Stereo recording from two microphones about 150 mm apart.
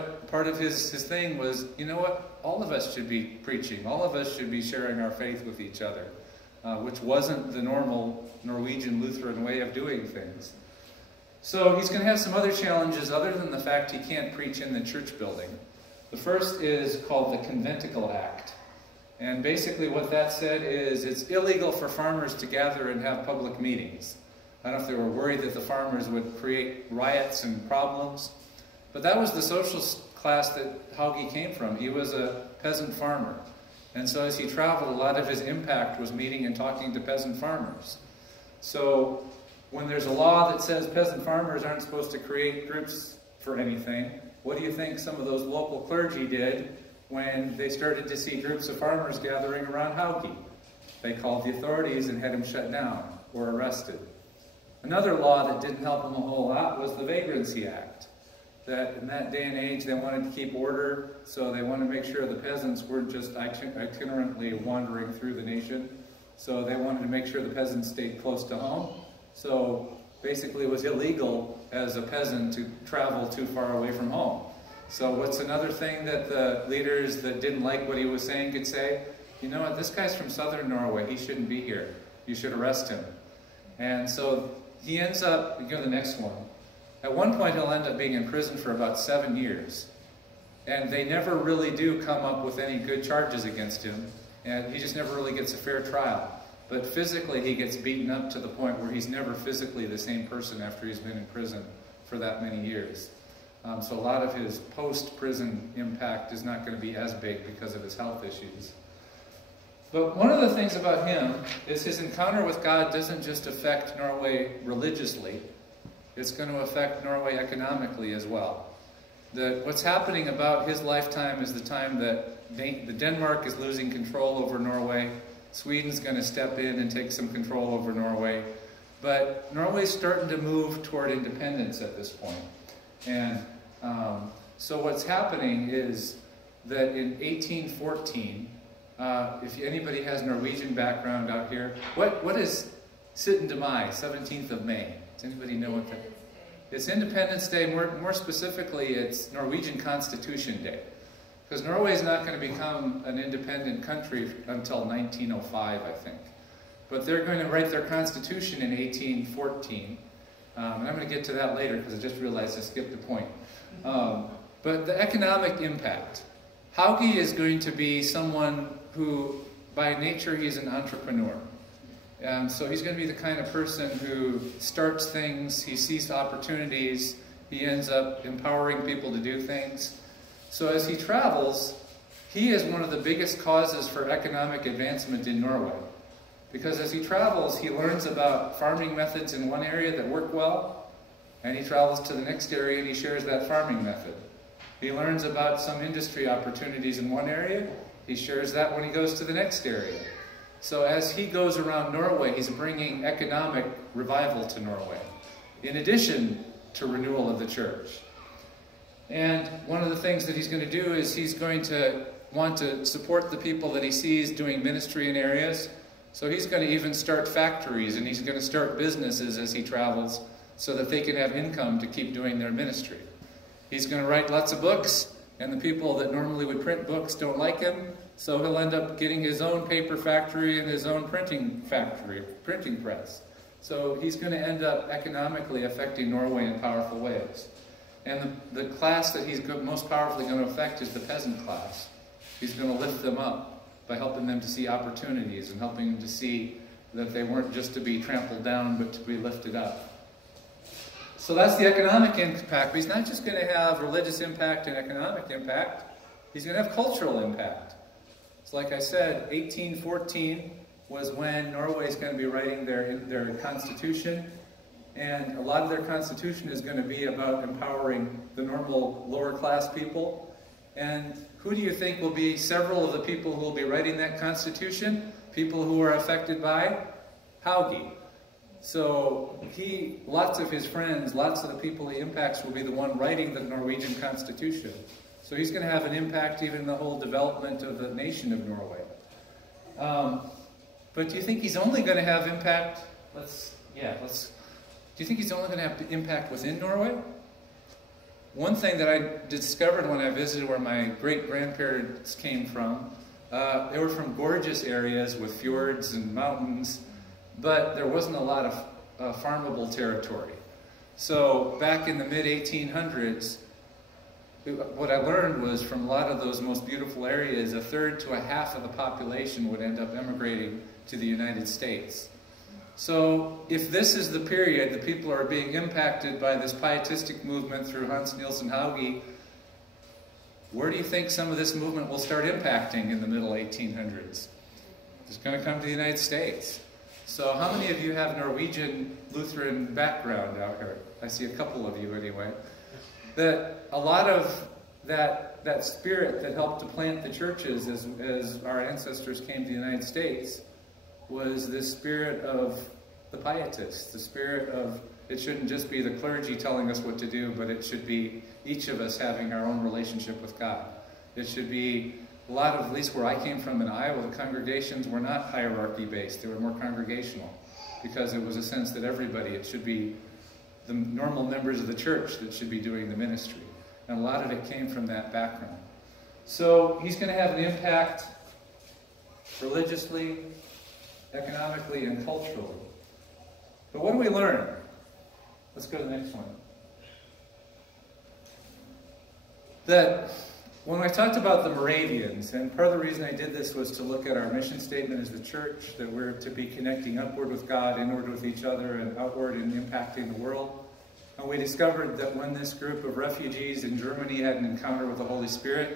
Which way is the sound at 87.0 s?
25° left (ahead or behind).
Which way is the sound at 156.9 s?
20° left (ahead or behind).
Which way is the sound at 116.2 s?
25° left (ahead or behind).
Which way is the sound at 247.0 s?
20° left (ahead or behind).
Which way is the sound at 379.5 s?
20° left (ahead or behind).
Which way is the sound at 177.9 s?
25° left (ahead or behind).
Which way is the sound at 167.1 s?
25° left (ahead or behind).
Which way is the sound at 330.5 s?
25° left (ahead or behind).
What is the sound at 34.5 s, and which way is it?
A man's voice, 25° left (ahead or behind).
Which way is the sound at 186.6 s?
25° left (ahead or behind).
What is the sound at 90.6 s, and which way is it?
A man's voice, 25° left (ahead or behind).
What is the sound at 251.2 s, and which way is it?
Speech, 20° left (ahead or behind).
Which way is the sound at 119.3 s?
25° left (ahead or behind).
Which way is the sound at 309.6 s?
25° left (ahead or behind).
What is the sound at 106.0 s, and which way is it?
Speech, 20° left (ahead or behind).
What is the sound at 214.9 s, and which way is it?
A man's voice, 25° left (ahead or behind).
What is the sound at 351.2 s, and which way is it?
A man's voice, 25° left (ahead or behind).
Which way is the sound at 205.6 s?
20° left (ahead or behind).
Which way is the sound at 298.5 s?
30° left (ahead or behind).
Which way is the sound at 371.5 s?
25° left (ahead or behind).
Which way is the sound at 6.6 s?
25° left (ahead or behind).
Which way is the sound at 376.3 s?
20° left (ahead or behind).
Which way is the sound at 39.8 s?
20° left (ahead or behind).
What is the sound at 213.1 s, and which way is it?
A man's voice, 25° left (ahead or behind).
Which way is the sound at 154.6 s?
25° left (ahead or behind).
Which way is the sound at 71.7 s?
25° left (ahead or behind).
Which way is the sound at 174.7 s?
25° left (ahead or behind).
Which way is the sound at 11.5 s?
20° left (ahead or behind).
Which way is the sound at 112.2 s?
20° left (ahead or behind).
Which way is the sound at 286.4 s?
25° left (ahead or behind).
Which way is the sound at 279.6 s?
25° left (ahead or behind).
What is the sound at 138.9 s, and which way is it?
A man's voice, 20° left (ahead or behind).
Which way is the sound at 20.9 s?
25° left (ahead or behind).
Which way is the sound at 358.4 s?
25° left (ahead or behind).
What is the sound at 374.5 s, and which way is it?
A man's voice, 20° left (ahead or behind).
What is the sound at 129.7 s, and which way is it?
A man's voice, 25° left (ahead or behind).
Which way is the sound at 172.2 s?
25° left (ahead or behind).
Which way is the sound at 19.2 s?
25° left (ahead or behind).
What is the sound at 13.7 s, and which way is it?
A man's voice, 25° left (ahead or behind).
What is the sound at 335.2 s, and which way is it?
A man's voice, 25° left (ahead or behind).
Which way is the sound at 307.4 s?
25° left (ahead or behind).